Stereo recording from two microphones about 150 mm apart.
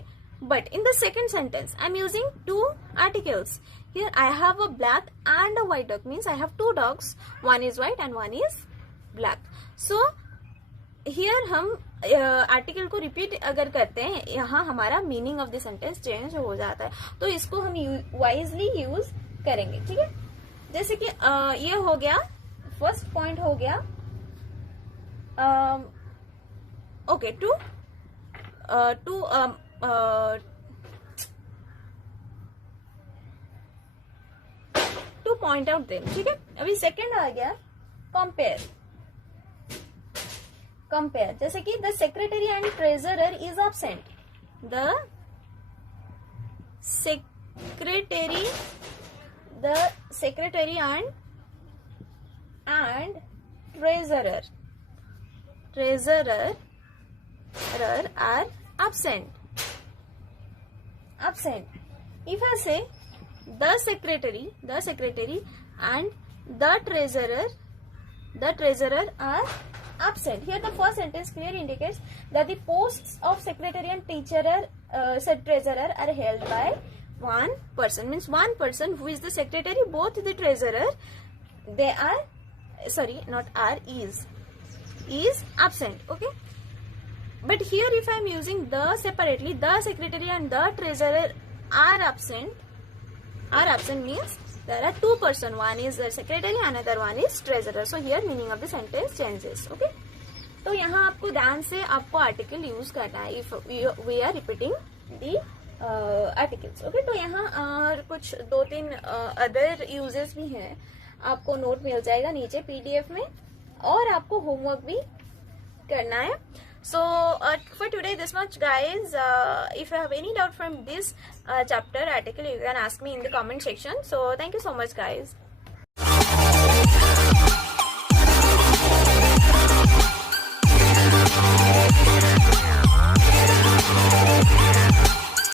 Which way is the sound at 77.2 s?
40° right (ahead or behind).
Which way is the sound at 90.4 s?
30° right (ahead or behind).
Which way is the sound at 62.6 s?
40° right (ahead or behind).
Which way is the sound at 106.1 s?
40° right (ahead or behind).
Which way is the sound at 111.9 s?
20° right (ahead or behind).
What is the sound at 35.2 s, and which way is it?
A woman's voice, 35° right (ahead or behind).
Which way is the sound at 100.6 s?
40° right (ahead or behind).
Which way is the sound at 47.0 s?
35° right (ahead or behind).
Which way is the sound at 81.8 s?
45° right (ahead or behind).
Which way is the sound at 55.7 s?
25° right (ahead or behind).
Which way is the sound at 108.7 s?
Centre (ahead or behind).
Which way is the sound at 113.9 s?
25° right (ahead or behind).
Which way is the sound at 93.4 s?
30° right (ahead or behind).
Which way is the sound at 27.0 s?
35° right (ahead or behind).